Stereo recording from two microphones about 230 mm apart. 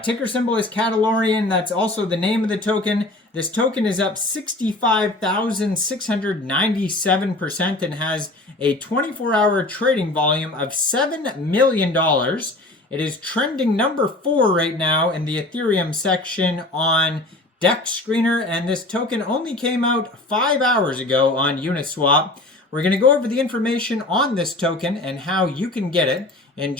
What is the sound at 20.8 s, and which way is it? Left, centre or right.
Speech, centre.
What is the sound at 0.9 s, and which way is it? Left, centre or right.
Speech, centre.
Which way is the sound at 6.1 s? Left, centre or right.
Centre.